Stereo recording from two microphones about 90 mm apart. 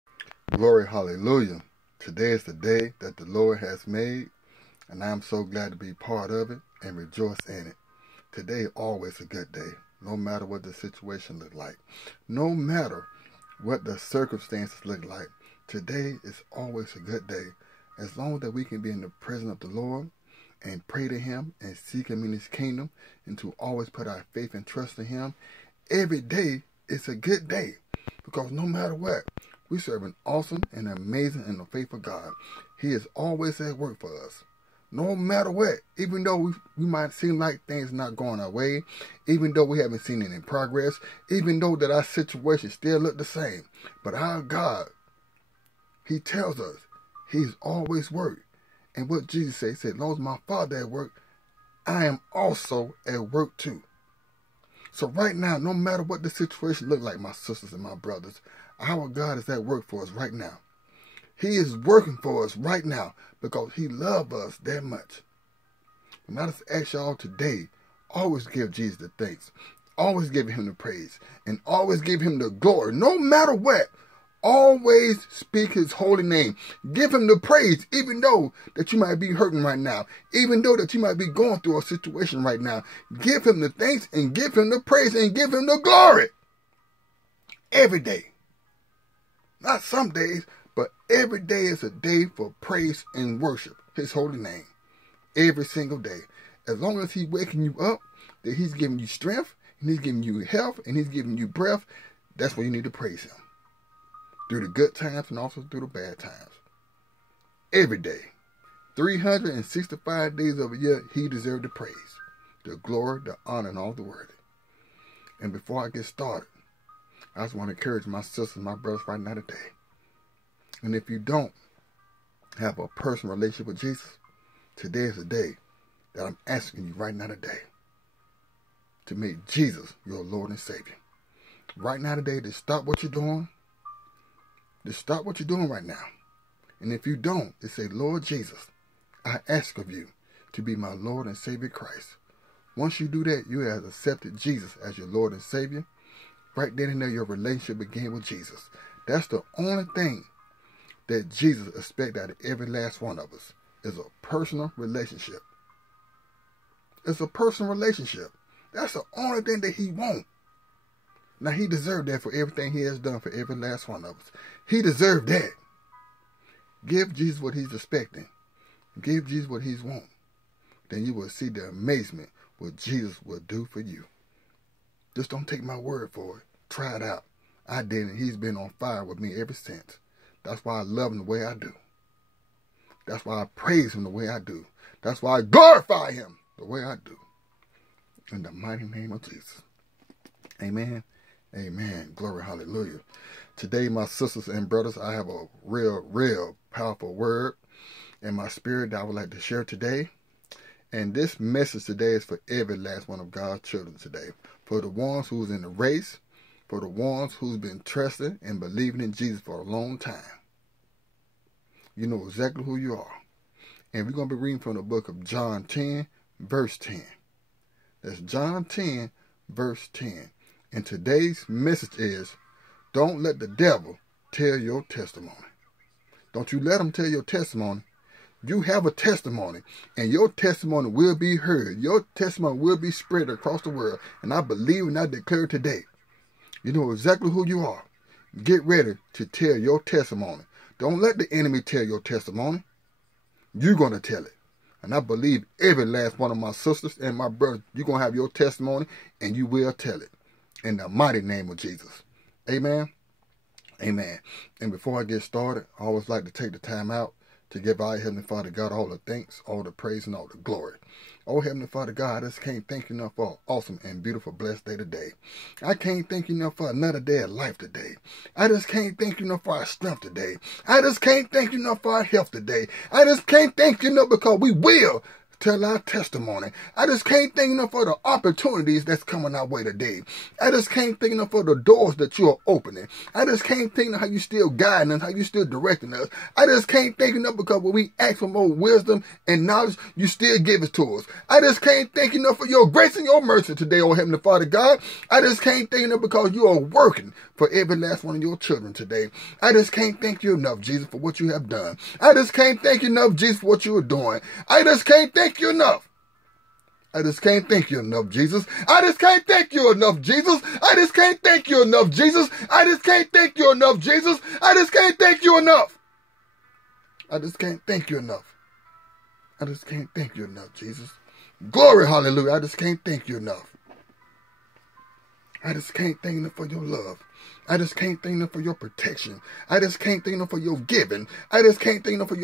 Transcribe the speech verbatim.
Glory, hallelujah. Today is the day that the Lord has made, and I'm so glad to be part of it and rejoice in it. Today is always a good day, no matter what the situation looks like. No matter what the circumstances look like, today is always a good day. As long as that we can be in the presence of the Lord and pray to Him and seek Him in His kingdom and to always put our faith and trust in Him, every day is a good day. Because no matter what, we serve an awesome and amazing and a faithful God. He is always at work for us. No matter what, even though we, we might seem like things not going our way, even though we haven't seen any progress, even though that our situation still look the same, but our God, He tells us He's always worked. And what Jesus said, He said, as long as my Father at work, I am also at work too. So right now, no matter what the situation look like, my sisters and my brothers, our God is at work for us right now. He is working for us right now because He loves us that much. And I just ask y'all today, always give Jesus the thanks. Always give Him the praise. And always give Him the glory. No matter what, always speak His holy name. Give Him the praise, even though that you might be hurting right now. Even though that you might be going through a situation right now. Give Him the thanks and give Him the praise and give Him the glory. Every day. Not some days, but every day is a day for praise and worship His holy name. Every single day. As long as He's waking you up, that He's giving you strength, and He's giving you health, and He's giving you breath, that's when you need to praise Him. Through the good times and also through the bad times. Every day. three hundred sixty-five days of a year, He deserves the praise, the glory, the honor, and all the worthy. And before I get started, I just want to encourage my sisters and my brothers right now today. And if you don't have a personal relationship with Jesus, today is the day that I'm asking you right now today to make Jesus your Lord and Savior. Right now today, to stop what you're doing. To stop what you're doing right now. And if you don't, to say, Lord Jesus, I ask of you to be my Lord and Savior Christ. Once you do that, you have accepted Jesus as your Lord and Savior. Right then and there, your relationship began with Jesus. That's the only thing that Jesus expects out of every last one of us, is a personal relationship. It's a personal relationship. That's the only thing that He wants. Now, He deserved that for everything He has done for every last one of us. He deserved that. Give Jesus what He's expecting. Give Jesus what He's want. Then you will see the amazement what Jesus will do for you. Just don't take my word for it. Try it out. I did, and he's been on fire with me ever since. That's why I love him the way I do. That's why I praise him the way I do. That's why I glorify him the way I do. In the mighty name of Jesus. Amen. Amen. Glory, hallelujah. Today, my sisters and brothers, I have a real, real powerful word in my spirit that I would like to share today. And this message today is for every last one of God's children today. For the ones who's in the race, for the ones who's been trusting and believing in Jesus for a long time. You know exactly who you are. And we're going to be reading from the book of John ten, verse ten. That's John ten, verse ten. And today's message is, don't let the devil tell your testimony. Don't you let him tell your testimony. You have a testimony, and your testimony will be heard. Your testimony will be spread across the world. And I believe and I declare today, you know exactly who you are. Get ready to tell your testimony. Don't let the enemy tell your testimony. You're going to tell it. And I believe every last one of my sisters and my brothers, you're going to have your testimony, and you will tell it. In the mighty name of Jesus. Amen. Amen. And before I get started, I always like to take the time out to give our Heavenly Father God all the thanks, all the praise, and all the glory. Oh, Heavenly Father God, I just can't thank you enough for an awesome and beautiful, blessed day today. I can't thank you enough for another day of life today. I just can't thank you enough for our strength today. I just can't thank you enough for our health today. I just can't thank you enough because we will tell our testimony. I just can't thank enough for the opportunities that's coming our way today. I just can't thank enough for the doors that you are opening. I just can't think of how you still guiding us, how you still directing us. I just can't thank enough because when we ask for more wisdom and knowledge, you still give it to us. I just can't thank enough for your grace and your mercy today, oh Heavenly Father God. I just can't thank enough because you are working for every last one of your children today. I just can't thank you enough, Jesus, for what you have done. I just can't thank you enough, Jesus, for what you are doing. I just can't thank Thank you enough. I just can't thank you enough, Jesus. I just can't thank you enough, Jesus. I just can't thank you enough, Jesus. I just can't thank you enough, Jesus. I just can't thank you enough. I just can't thank you enough. I just can't thank you enough, Jesus. Glory, hallelujah. I just can't thank you enough. I just can't thank enough for your love. I just can't thank enough for your protection. I just can't thank enough for your giving. I just can't thank enough for your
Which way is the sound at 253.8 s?
55° left (ahead or behind).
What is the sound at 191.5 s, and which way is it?
Speech, 45° left (ahead or behind).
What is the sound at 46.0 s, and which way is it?
Speech, 50° left (ahead or behind).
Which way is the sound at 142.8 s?
55° left (ahead or behind).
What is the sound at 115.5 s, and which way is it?
Speech, 55° left (ahead or behind).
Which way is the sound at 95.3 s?
40° left (ahead or behind).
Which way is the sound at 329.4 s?
55° left (ahead or behind).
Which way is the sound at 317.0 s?
65° left (ahead or behind).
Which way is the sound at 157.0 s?
50° left (ahead or behind).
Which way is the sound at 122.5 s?
50° left (ahead or behind).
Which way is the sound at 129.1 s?
55° left (ahead or behind).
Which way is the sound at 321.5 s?
65° left (ahead or behind).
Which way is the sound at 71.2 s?
50° left (ahead or behind).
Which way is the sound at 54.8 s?
50° left (ahead or behind).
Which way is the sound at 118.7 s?
55° left (ahead or behind).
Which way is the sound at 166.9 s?
50° left (ahead or behind).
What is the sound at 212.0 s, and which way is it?
Speech, 45° left (ahead or behind).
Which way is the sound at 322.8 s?
85° left.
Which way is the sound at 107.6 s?
40° left (ahead or behind).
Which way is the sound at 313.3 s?
90° left.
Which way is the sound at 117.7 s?
50° left (ahead or behind).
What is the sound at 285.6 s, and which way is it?
Speech, 55° left (ahead or behind).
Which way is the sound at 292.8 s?
65° left (ahead or behind).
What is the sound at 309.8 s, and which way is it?
Speech, 70° left (ahead or behind).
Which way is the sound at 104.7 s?
50° left (ahead or behind).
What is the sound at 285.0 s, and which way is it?
Speech, 60° left (ahead or behind).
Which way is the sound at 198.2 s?
40° left (ahead or behind).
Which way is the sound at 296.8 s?
60° left (ahead or behind).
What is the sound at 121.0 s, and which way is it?
Speech, 60° left (ahead or behind).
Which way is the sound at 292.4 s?
80° left.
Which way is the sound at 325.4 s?
60° left (ahead or behind).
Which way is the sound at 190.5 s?
50° left (ahead or behind).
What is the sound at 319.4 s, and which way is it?
Speech, 70° left (ahead or behind).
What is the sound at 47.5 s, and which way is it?
Speech, 55° left (ahead or behind).